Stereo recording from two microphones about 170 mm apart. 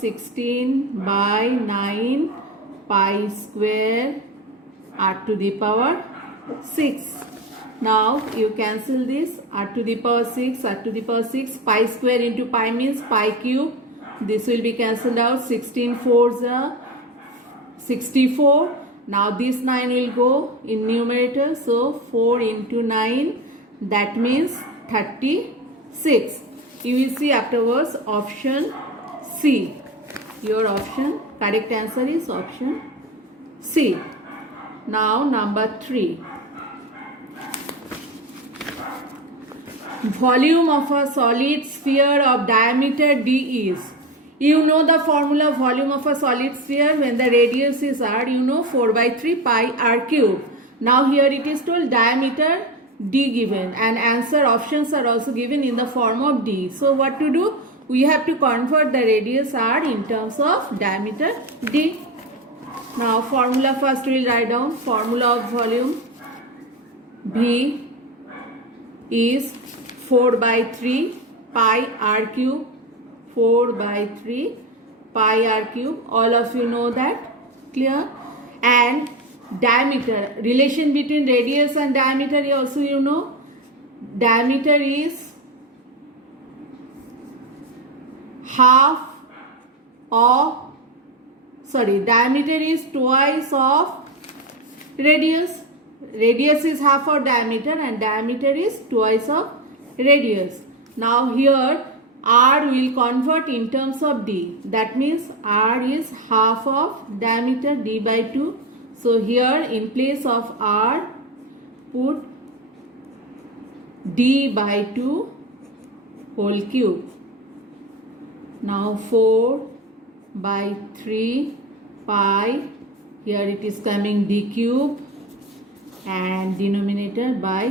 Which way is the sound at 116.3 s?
45° right (ahead or behind).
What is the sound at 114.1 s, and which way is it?
A woman's voice, 50° right (ahead or behind).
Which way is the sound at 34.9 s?
45° right (ahead or behind).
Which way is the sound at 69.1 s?
45° right (ahead or behind).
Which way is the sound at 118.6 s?
50° right (ahead or behind).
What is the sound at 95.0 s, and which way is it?
A woman's voice, 45° right (ahead or behind).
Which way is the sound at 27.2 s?
45° right (ahead or behind).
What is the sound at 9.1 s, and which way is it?
A woman's voice, 45° right (ahead or behind).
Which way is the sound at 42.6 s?
55° right (ahead or behind).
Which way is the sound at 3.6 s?
45° right (ahead or behind).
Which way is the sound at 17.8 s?
50° right (ahead or behind).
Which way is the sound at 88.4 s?
45° right (ahead or behind).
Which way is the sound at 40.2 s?
50° right (ahead or behind).